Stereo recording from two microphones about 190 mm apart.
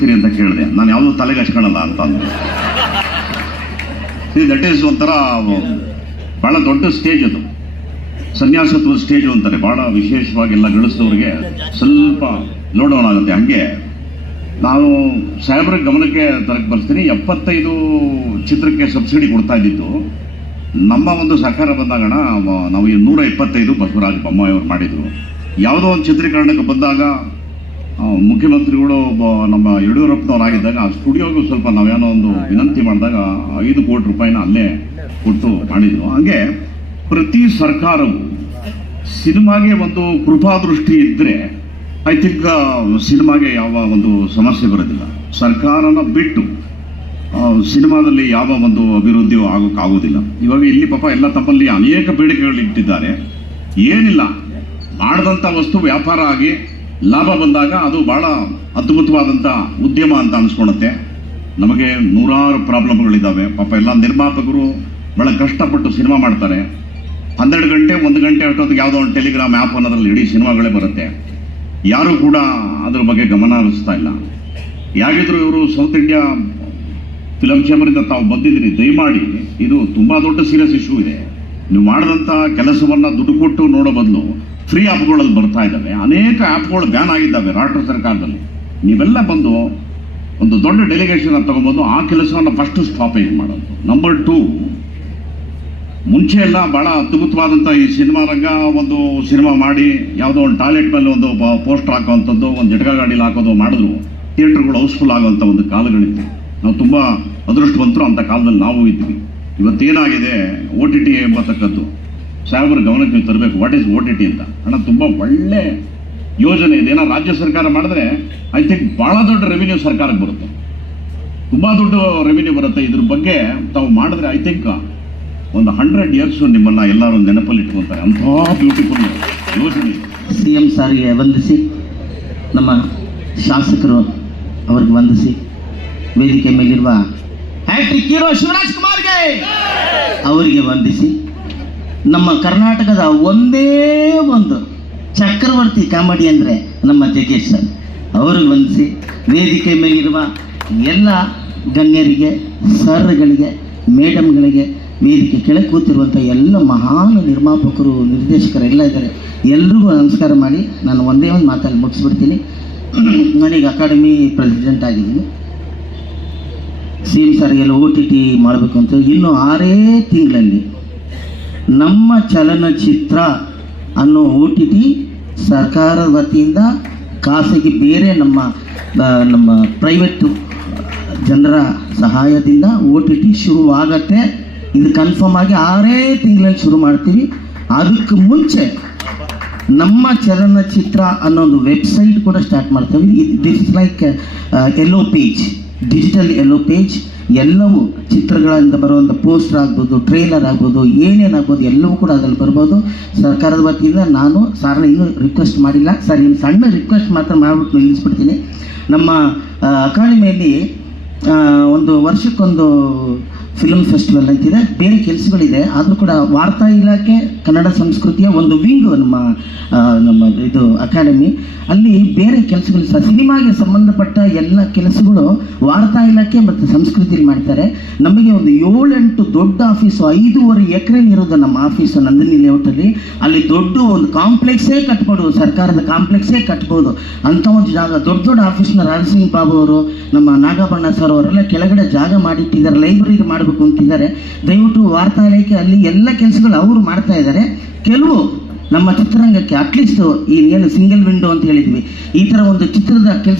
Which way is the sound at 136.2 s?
25° left (ahead or behind).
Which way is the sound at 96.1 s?
35° left (ahead or behind).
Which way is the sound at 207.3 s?
30° left (ahead or behind).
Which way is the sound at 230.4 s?
30° left (ahead or behind).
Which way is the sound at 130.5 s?
25° left (ahead or behind).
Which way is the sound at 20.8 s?
30° left (ahead or behind).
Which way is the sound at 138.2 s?
25° left (ahead or behind).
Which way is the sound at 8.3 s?
30° left (ahead or behind).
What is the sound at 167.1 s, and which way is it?
A man's voice, 25° left (ahead or behind).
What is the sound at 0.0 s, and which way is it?
A man's voice, 25° left (ahead or behind).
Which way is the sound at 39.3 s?
30° left (ahead or behind).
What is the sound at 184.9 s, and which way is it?
A man's voice, 25° left (ahead or behind).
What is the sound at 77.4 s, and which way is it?
A man's voice, 30° left (ahead or behind).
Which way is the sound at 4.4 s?
30° left (ahead or behind).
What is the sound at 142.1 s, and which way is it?
A man's voice, 25° left (ahead or behind).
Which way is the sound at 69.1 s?
30° left (ahead or behind).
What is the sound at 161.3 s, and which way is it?
A man's voice, 25° left (ahead or behind).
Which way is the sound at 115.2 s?
30° left (ahead or behind).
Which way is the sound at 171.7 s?
25° left (ahead or behind).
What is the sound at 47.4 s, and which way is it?
A man's voice, 30° left (ahead or behind).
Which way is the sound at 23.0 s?
30° left (ahead or behind).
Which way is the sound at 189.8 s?
25° left (ahead or behind).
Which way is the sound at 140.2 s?
25° left (ahead or behind).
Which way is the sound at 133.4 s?
25° left (ahead or behind).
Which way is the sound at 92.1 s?
30° left (ahead or behind).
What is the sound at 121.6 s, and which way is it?
A man's voice, 30° left (ahead or behind).